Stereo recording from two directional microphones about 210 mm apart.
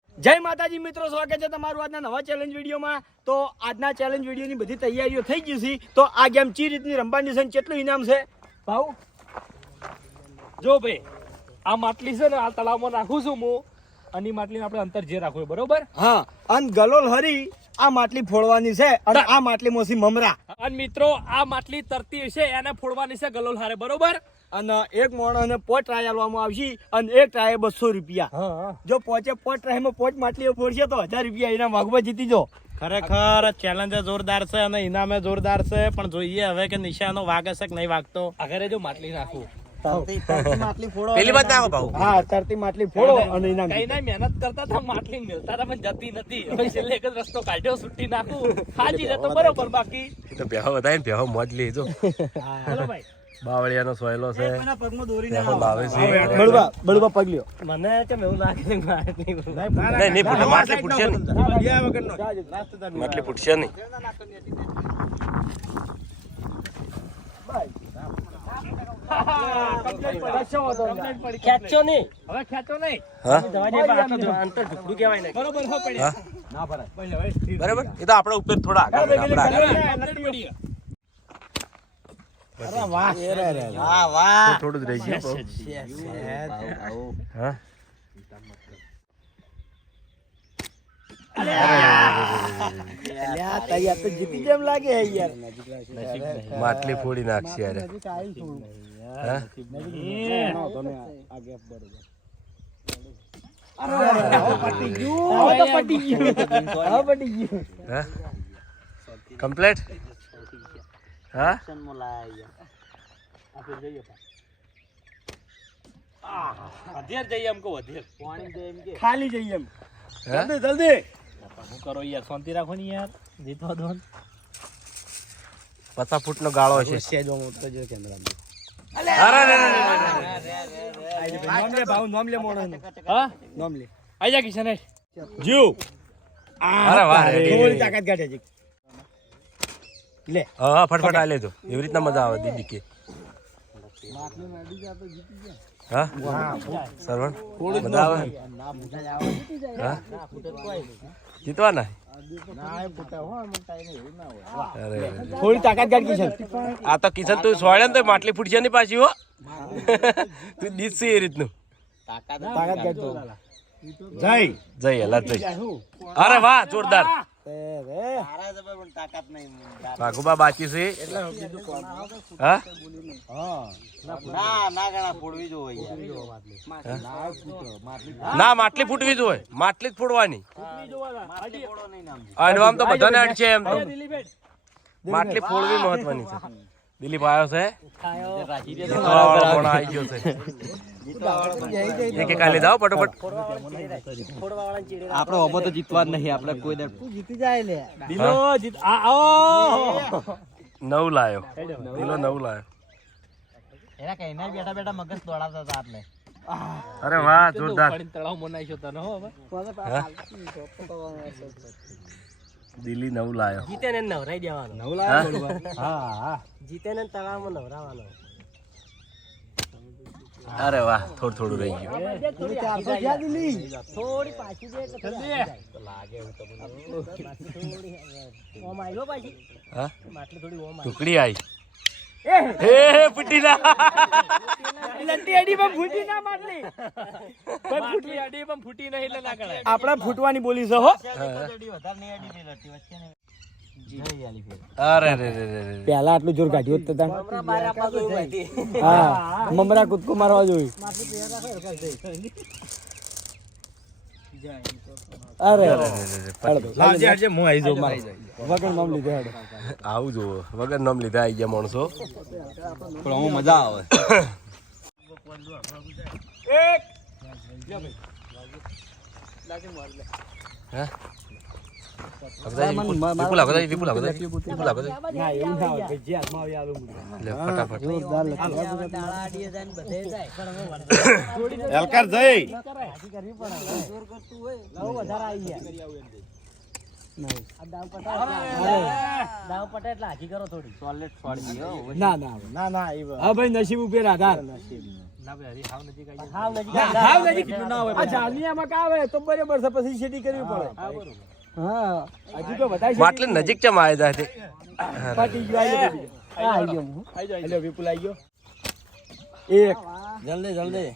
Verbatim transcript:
જય માતાજી મિત્રો, સ્વાગત છે તમારું આજના નવા ચેલેન્જ વિડીયોમાં। તો આજના ચેલેન્જ વિડીયોની બધી તૈયારીઓ થઈ ગઈ છે। તો આ ગેમ ચી રીતની રમવાની છે, કેટલું ઇનામ છે ભાવ જો ભાઈ। આ માટલી છે ને આ તળાવમાં નાખું છું હું, અને માટલીને આપણે અંતર જે રાખવું બરોબર। હા, અને ગલોલ હરી આ માટલી ફોડવાની છે, અને આ માટલી મોસી મમરા। અને મિત્રો આ માટલી તરતી છે એને ફોડવાની છે ગલોલ હારે બરોબર। અને એક મોણસને પોટ ટ્રાય આલવામાં આવશે, અને એક ટ્રાય બસો રૂપિયા। જો પોચે પોટ ટ્રાયમાં પોચ માટલીઓ ફોડશે તો હજાર રૂપિયા ઇનામ વાગવા જીતી જો। ખરેખર ચેલેન્જ જોરદાર છે અને ઇનામે જોરદાર છે, પણ જોઈએ હવે કે નિશાનો વાગે છે કે નહીં વાગતો। આગળ જો માટલી નાખું પેલી વાત નાખો ભાવ। હા, તરતી માટલી ફોડો અને ઇનામ કઈ ના મહેનત કરતા હતા, માટલી મિલતા હતા પણ જતી નથી। હવે છેલ્લે એક જ રસ્તો કાઢ્યો, છૂટી નાખું હાજી જતો બરોબર। બાકી તો બેહો બધાય બેહો મોજ લેજો। ચલો ભાઈ, બાવળિયાનો સોયલો છે, એના પગમાં દોરી ના આવે છે। બળવા બળવા પગ લ્યો, મને કેમ એવું લાગે માટલી નહીં નહીં ફૂટે, માટલી ફૂટશે નહીં, યા વગરનો માટલી ફૂટશે નહીં ભાઈ। ખેંચો નહીં, હવે ખેંચો નહીં, અંતર ઢુકડું કહેવાય નહીં બરોબર। હો પડ્યા ના ભરાય બરાબર, એ તો આપણા ઉપર થોડા આગળ આપણા આગળ। અરે વાહ વાહ વાહ, થોડું જ રહી ગયું હા। માટલી ફોડી નાખશે યાર। કમ્પ્લીટ હા ખાલી જઈએ એમ જલ્દી જલ્દી કરો યાર, શાંતિ રાખો ને યાર, જીતવા દો। પચાસ ફૂટ નો ગાળો છે, સેજો મોટો જો કેમેરામાં। અરે રે રે નામ લે ભાવ, નામ લે મોણો હા નામ લે આઈ જા કિશન જો। અરે વાહ, થોડી તાકાત કાઢે છે લે। હા ફટફટ આ લેજો, એવી રીતના મજા આવે દીદી કે માટલી નડી જા તો જીતી જા। હા વાહ સરવણ મજા આવે ના ફૂટા જાવ જીતી જાય। હા ના ફૂટે કોઈ જીતવા ના ના ફૂટા હો મોટાઈ ને એવું ના હોય। અરે થોડી તાકાત કાઢ કિશન, આ તો કિશન તું સોળે ને તો માટલી ફૂટશે નહીં પાછી હો। તું દીસ છે એ રીતનું તાકાત કરજો જય જય અલ્લાહ જય અરે વાહ જોરદાર તાકાત નહીં ભાગુબા બાકી છે એટલે હા ના ના ગણા ફોડવી જોઈએ ના માટલી ફૂટવી જોઈએ માટલી જ ફોડવાની આમ તો બધાને અડ છે એમ તો માટલી ફોડવી મહત્વની છે દિલીપ આવ્યો છે આવી ગયો છે એક કાલે જાઓ ફટોફટ આપણે ઓબો તો જીતવા જ નહીં આપણે કોઈ દર જીતી જાય લે દિલો જીત આવો નવ લાયો દિલો નવ લાયો એના કઈ ના બેઠા બેઠા મગજ દોડાવતા હતા એટલે અરે વાહ જોરદાર તળાવ મનાઈશો તને હો હવે દિલ્હી નવ લાયો જીતે ને નવરાઈ દેવાનો નવ લાયો હા હા જીતે ને તળાવમાં નવરાવાનો અરે વાહ થોડું થોડું રહી ગયું થોડી પાછી દે તો લાગે એવું તો ઓમ આવ્યો પાછી હા માટલી થોડી ઓમ ટુકડી આવી એ ફૂટી ના લંટી અડી પણ ફૂટી ના માટલી પણ ફૂટી અડી પણ ફૂટી નહીં એટલે ના કરાય આપણે ફૂટવાની બોલી છે હો અડી વધારે નહીં અડી ની લટી વચ્ચે ને અરે રે રે રે પહેલા આટલું જોર કાઢ્યું તો તા બાર આપા જોઈ હા મમરા કૂદકો મારવા જોઈ અરે લાવજે હટજે મો આવી જો મારી વગર નામ લીધે હડ આવું જો વગર નામ લીધે આવી ગયા માણસો પણ હું મજા આવે એક લે ભાઈ લાગે માર લે હે વિપુલ આગળ જાય વિપુલ આગળ જાય વિપુલ આગળ જાય ના એવું ના આવે જે હાથમાં આવી આલુ લે ફટાફટ જોરદાર લે તાળા આડીએ જાય ને બધે જાય પણ હવે એલકાર જઈ હાજી કરવી પડે જોર કરતું હોય લાવ વધારે આવી ગયા નહીં આ દાવ પટા દાવ પટા એટલે હાજી કરો થોડી સોલેટ છોડી ગયો ના ના ના ના હા ભાઈ નસીબ ઉપર આધાર નસીબ ના ભાઈ હરી હાવ નજીક આવી હાવ નજીક હાવ નજીક ના હોય આ જાનિયામાં કા આવે તો બરાબર છે પછી સેટી કરવી પડે હા બરોબર હા હજી તો બતાઈ માટલી નજીક ચમ આવે જાય છે પાટી ગયો આવી ગયો આવી ગયો આવી ગયો વિપુલ આવી ગયો એક જલ્દી જલ્દી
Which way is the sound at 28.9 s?
15° left (ahead or behind).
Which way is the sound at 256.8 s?
50° left (ahead or behind).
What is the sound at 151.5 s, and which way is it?
Speech, 5° left (ahead or behind).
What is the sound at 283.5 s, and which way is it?
Speech, 25° right (ahead or behind).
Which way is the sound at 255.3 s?
20° right (ahead or behind).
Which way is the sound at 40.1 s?
10° left (ahead or behind).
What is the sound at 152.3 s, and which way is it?
Speech, 15° right (ahead or behind).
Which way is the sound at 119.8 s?
5° left (ahead or behind).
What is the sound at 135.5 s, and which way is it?
Speech, 30° right (ahead or behind).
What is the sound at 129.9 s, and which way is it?
Speech, 50° left (ahead or behind).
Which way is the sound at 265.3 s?
10° left (ahead or behind).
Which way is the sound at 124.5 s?
50° left (ahead or behind).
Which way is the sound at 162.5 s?
20° right (ahead or behind).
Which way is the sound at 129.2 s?
10° left (ahead or behind).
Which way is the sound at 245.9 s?
20° right (ahead or behind).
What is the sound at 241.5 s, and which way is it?
Speech, 15° left (ahead or behind).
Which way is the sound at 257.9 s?
5° left (ahead or behind).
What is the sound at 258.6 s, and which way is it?
Speech, 25° right (ahead or behind).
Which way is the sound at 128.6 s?
50° left (ahead or behind).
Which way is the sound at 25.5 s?
5° left (ahead or behind).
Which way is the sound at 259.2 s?
5° left (ahead or behind).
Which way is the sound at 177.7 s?
20° right (ahead or behind).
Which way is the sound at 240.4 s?
Centre (ahead or behind).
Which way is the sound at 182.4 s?
5° left (ahead or behind).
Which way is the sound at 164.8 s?
5° left (ahead or behind).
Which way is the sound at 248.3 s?
10° right (ahead or behind).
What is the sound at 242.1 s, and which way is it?
Speech, 5° left (ahead or behind).